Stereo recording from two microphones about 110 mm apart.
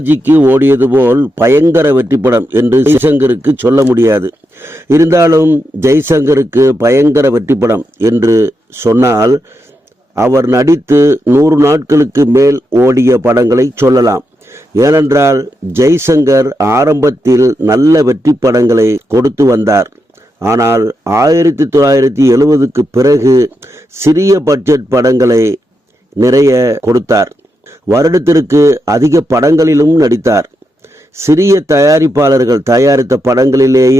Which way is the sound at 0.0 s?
20° right (ahead or behind).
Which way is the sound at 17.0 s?
25° right (ahead or behind).